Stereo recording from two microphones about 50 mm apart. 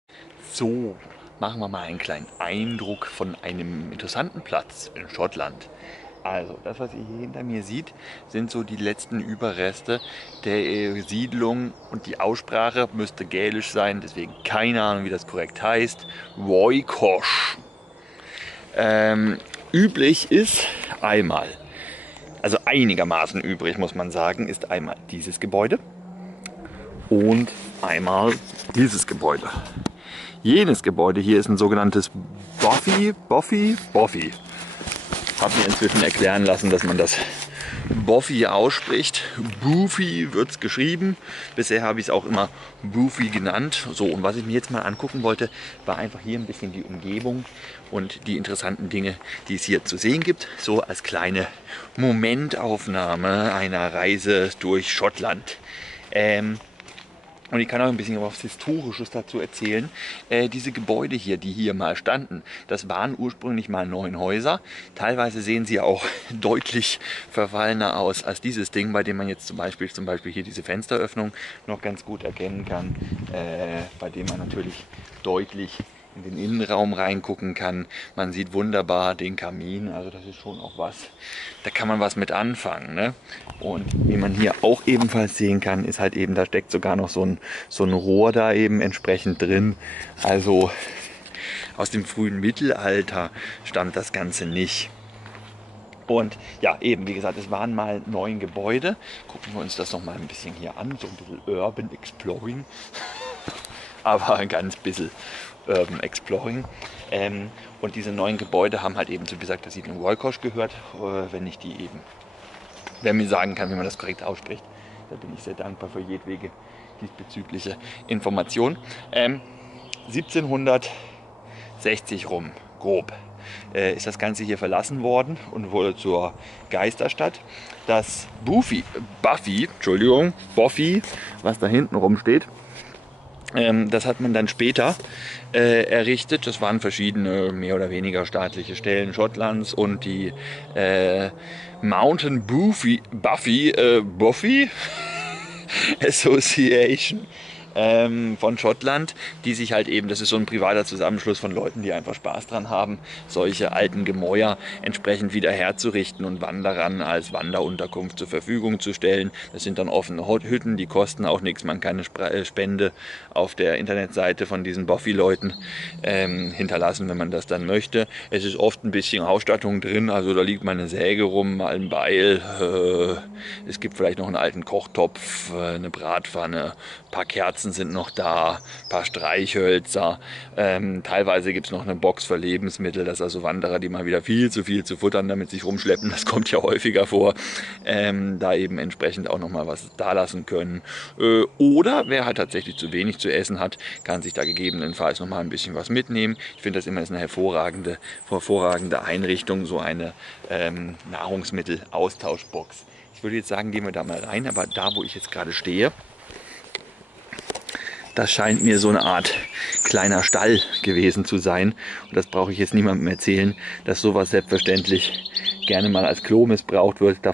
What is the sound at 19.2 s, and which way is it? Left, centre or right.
Speech, centre.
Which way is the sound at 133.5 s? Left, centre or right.
Centre.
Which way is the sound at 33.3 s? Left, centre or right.
Left.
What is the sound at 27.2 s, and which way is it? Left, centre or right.
Speech, right.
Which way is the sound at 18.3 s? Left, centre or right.
Centre.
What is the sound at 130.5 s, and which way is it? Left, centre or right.
Speech, right.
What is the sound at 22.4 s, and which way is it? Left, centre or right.
Speech, right.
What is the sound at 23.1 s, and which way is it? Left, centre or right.
Speech, centre.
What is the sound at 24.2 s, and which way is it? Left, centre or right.
Speech, right.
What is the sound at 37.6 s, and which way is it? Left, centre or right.
Speech, centre.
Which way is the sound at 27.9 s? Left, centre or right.
Centre.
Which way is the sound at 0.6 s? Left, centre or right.
Centre.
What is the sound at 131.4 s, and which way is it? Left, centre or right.
Speech, right.